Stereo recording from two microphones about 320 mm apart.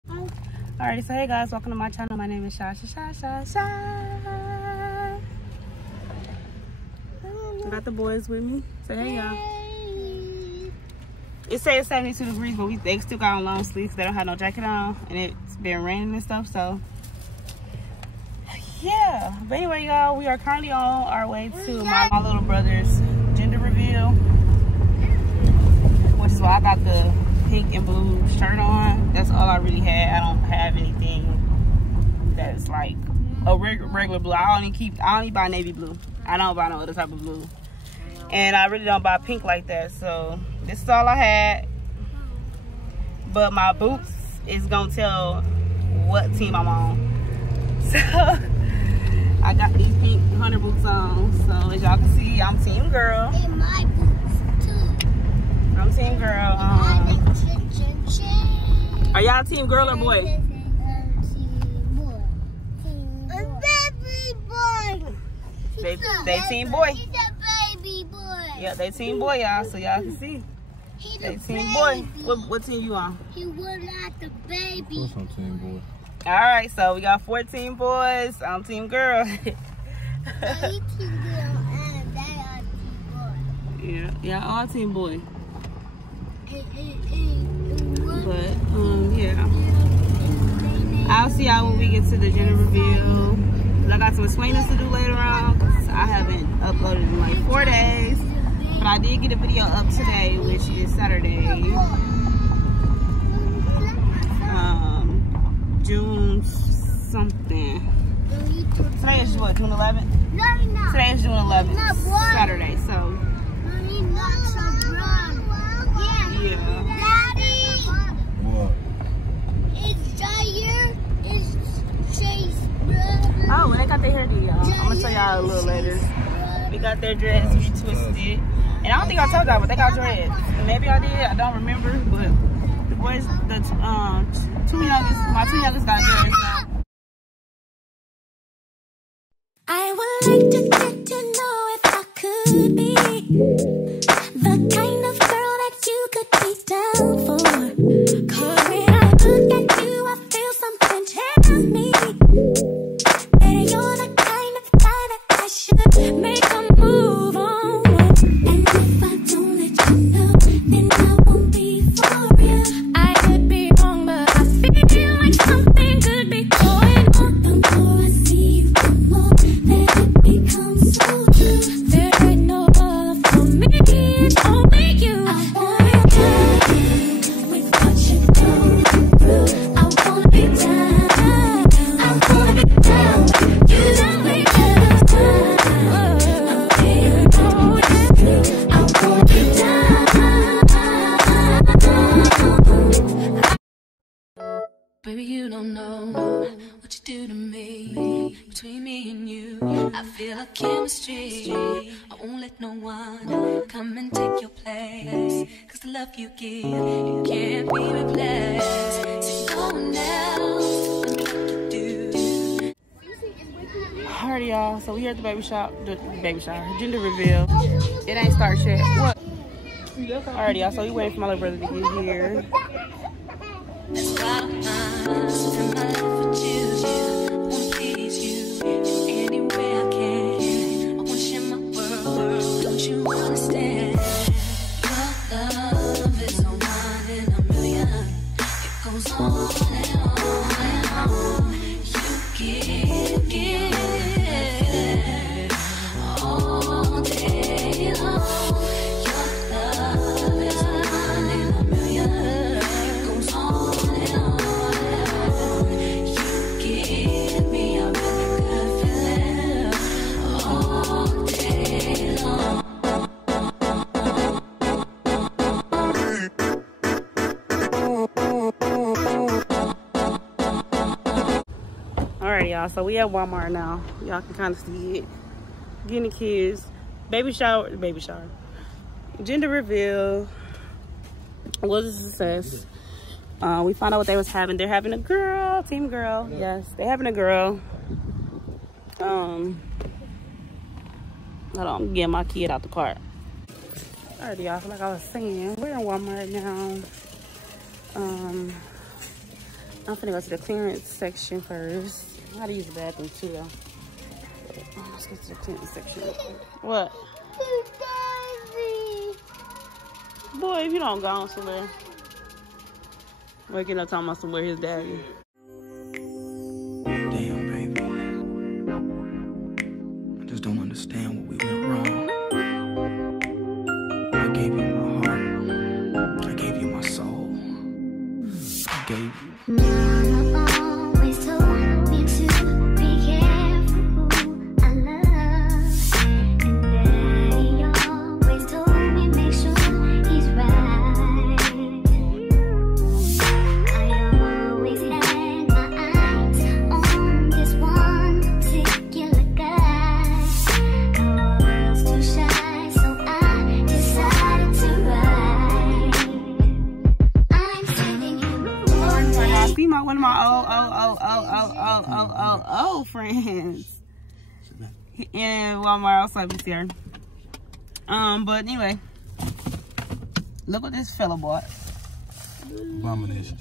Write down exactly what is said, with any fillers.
Alrighty, so hey guys, welcome to my channel. My name is Shasha Shasha Shasha. I got the boys with me. Say hey y'all. It says seventy-two degrees, but we they still got on long sleeves. They don't have no jacket on, and it's been raining and stuff. So yeah. But anyway, y'all, we are currently on our way to my, my little brother's gender reveal, which is why I got the pink and blue shirt on. That's all I really had. I don't have anything that's like a regular regular blue. I only keep I only buy navy blue. I don't buy no other type of blue, and I really don't buy pink like that. So this is all I had. But my boots is gonna tell what team I'm on. So I got these pink hunter boots on. So as y'all can see, I'm team girl. And my boots too. I'm team girl. Um, Are y'all team girl or boy? Team boy. Baby boy. They, they team boy. He's a baby boy. Yeah, they team boy, y'all, so y'all can see. He's they team boy. What, what team you on? He was not the baby. Of course I'm team boy. All right, so we got fourteen boys. I'm team girl. Yeah, he team girl and they are team boy. Yeah, yeah, all team boy. But um yeah, I'll see y'all when we get to the gender reveal. I got some explainers to do later on because I haven't uploaded in like four days, but I did get a video up today, which is Saturday, um June something. Today is what, June eleventh? Today is June eleventh, Saturday. So yeah. Daddy! What? It's Jair. It's Chase brother. Oh, they got their hair did, y'all. I'm gonna show y'all a little later. We got their dreads retwisted. And I don't think I told y'all, but they got dreads. Maybe I did, I don't remember. But the boys, the um, two youngest, my two youngest got dreads now. I would like to get to know if I could be the kind of girl that you could be down for. Cause when I look at you, I feel something tell me that you're the kind of guy that I should make a move on. And if I don't let you know, then I won't be for real. I could be wrong, but I feel like something could be going on. The more I see you, the more that it becomes so true. There ain't no love for me, it's only you. I want you with what you go through. I wanna be down, I wanna be down. You don't make it time. I'm being honest true. I wanna be down. Baby, you don't know what you do to me. Between me and you, I feel a chemistry. I won't let no one come and take your place, 'cause the love you give, it can't be replaced. See no one else than what you do. Alright, y'all, so we here at the baby shop, the baby shower, gender reveal. It ain't started yet. What? Alright, y'all, so we waiting for my little brother to get here. Y'all, so we at Walmart now. Y'all can kind of see it. Getting the kids baby shower, baby shower, gender reveal was a success. Uh, we found out what they was having. They're having a girl, team girl. Yes, they're having a girl. Um, hold on, I'm getting my kid out the car. Alright, y'all. Like I was saying, we're in Walmart now. Um, I'm finna go to the clearance section first. I gotta use the bathroom too, though. Let's get to the clearance section. What? Boy, if you don't go on somewhere. Waking up talking about somewhere his daddy. Damn, baby. I just don't understand what we went wrong. I gave you my heart. I gave you my soul. I gave you. One of my old, old, old, old, old, old, old, old, old friends in Walmart. I was like, here. Um, but anyway, look what this fella bought. Abomination.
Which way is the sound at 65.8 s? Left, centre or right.
Centre.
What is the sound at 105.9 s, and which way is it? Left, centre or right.
Speech, centre.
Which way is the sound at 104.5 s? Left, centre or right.
Centre.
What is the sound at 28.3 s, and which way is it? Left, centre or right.
Vehicle, centre.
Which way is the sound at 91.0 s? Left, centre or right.
Centre.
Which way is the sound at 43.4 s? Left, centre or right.
Centre.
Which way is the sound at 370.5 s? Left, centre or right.
Centre.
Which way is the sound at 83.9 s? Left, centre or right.
Centre.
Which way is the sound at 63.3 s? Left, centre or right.
Centre.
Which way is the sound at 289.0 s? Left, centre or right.
Centre.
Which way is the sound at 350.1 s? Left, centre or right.
Centre.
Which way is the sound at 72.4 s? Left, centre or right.
Centre.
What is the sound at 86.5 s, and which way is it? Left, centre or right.
Speech, centre.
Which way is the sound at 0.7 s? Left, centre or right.
Centre.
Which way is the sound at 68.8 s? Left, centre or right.
Centre.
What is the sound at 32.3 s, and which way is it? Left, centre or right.
Music, centre.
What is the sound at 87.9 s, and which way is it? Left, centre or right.
Vehicle, centre.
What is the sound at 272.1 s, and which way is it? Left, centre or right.
Speech, centre.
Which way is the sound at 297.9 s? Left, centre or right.
Centre.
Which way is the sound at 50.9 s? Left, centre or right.
Centre.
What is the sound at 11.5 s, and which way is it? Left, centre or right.
Speech, centre.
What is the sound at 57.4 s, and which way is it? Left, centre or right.
Child singing, centre.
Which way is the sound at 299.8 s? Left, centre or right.
Centre.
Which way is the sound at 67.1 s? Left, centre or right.
Centre.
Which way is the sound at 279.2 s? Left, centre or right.
Centre.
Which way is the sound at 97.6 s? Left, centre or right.
Centre.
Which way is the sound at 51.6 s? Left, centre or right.
Centre.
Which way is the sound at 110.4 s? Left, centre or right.
Centre.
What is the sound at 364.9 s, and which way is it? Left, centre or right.
Speech, centre.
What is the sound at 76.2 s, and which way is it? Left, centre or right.
Speech, centre.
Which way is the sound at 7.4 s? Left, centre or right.
Centre.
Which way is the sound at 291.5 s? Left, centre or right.
Centre.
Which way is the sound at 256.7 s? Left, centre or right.
Centre.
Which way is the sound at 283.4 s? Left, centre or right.
Centre.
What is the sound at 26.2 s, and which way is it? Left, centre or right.
Vehicle, centre.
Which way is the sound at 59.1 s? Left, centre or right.
Centre.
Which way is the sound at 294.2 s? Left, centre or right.
Centre.